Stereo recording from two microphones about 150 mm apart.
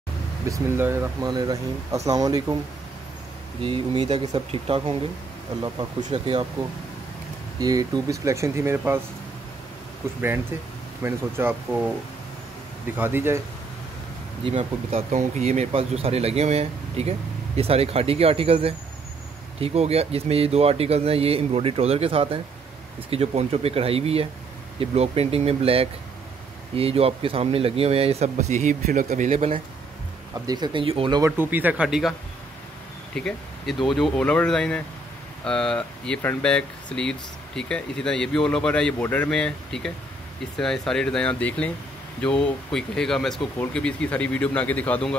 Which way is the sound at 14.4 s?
40° right (ahead or behind).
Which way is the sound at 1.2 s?
25° right (ahead or behind).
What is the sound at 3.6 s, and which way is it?
Speech, 35° right (ahead or behind).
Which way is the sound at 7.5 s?
25° right (ahead or behind).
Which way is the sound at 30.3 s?
25° right (ahead or behind).